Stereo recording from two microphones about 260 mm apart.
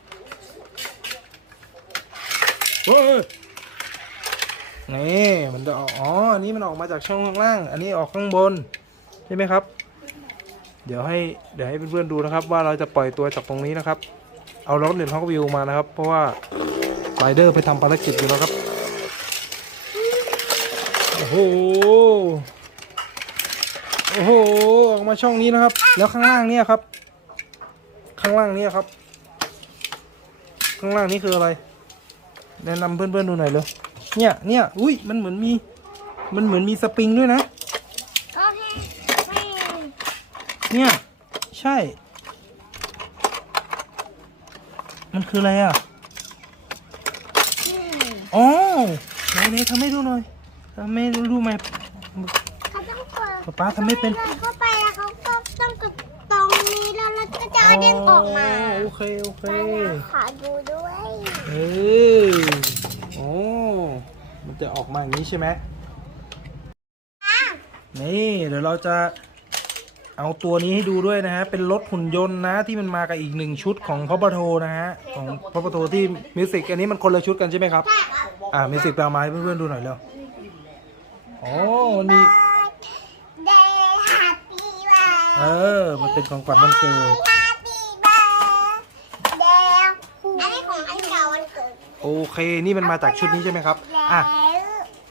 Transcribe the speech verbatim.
นี่มันจะออกอ๋ออันนี้มันออกมาจากช่องข้างล่างอันนี้ออกข้างบนใช่ไหมครับเดี๋ยวให้เดี๋ยวให้เพื่อนๆดูนะครับว่าเราจะปล่อยตัวจากตรงนี้นะครับเอารถเดนฮอกวิวมานะครับเพราะว่าไรเดอร์ไปทำภารกิจอยู่แล้วครับโอ้โหโอ้โหออกมาช่องนี้นะครับแล้วข้างล่างเนี่ยครับข้างล่างเนี่ยครับข้างล่างนี้คืออะไรแนะนำเพื่อนๆดูหน่อยเลยเนี่ยเนี่ยอุ้ยมันเหมือนมีมันเหมือนมีสปริงด้วยนะเนี่ยใช่มันคืออะไรอ่ะอ๋อไหนไหนทำให้ดูหน่อยทำให้ดูไหมเขาต้องกดป๊าทำไม่เป็นเข้าไปแล้วเขาก็ต้องกดตรงนี้แล้วเราก็จะเอาเด้งออกมาโอเคโอเคขาดูด้วยเออโอ้มันจะออกมาอย่างนี้ใช่ไหมนี่เดี๋ยวเราจะเอาตัวนี้ให้ดูด้วยนะฮะเป็นรถหุ่นยนต์นะที่มันมากับอีกหนึ่งชุดของพอปโทนะฮะของพอปโทที่มิวสิกอันนี้มันคนละชุดกันใช่ไหมครับอ่ามิวสิกไปเอามาให้เพื่อนๆดูหน่อยเร็วโอ้มันมีเออมันเป็นของขวัญวันเกิดโอเคนี่มันมาจากชุดนี้ใช่ไหมครับอ่ะ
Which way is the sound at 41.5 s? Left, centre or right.
Centre.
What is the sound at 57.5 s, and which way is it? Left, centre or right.
A child's voice, left.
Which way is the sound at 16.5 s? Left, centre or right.
Centre.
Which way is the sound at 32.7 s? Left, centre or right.
Centre.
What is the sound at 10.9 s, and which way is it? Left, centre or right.
A man's voice, centre.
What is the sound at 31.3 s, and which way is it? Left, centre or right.
Speech, centre.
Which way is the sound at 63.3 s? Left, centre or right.
Right.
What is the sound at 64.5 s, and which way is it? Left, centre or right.
Speech, centre.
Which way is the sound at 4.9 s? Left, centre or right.
Right.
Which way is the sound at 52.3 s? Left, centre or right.
Centre.